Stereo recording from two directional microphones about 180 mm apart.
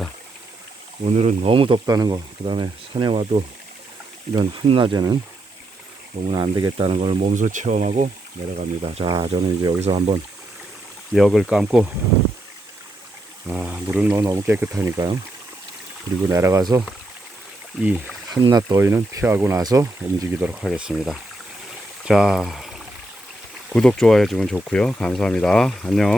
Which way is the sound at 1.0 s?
40° right (ahead or behind).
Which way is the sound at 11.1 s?
Centre (ahead or behind).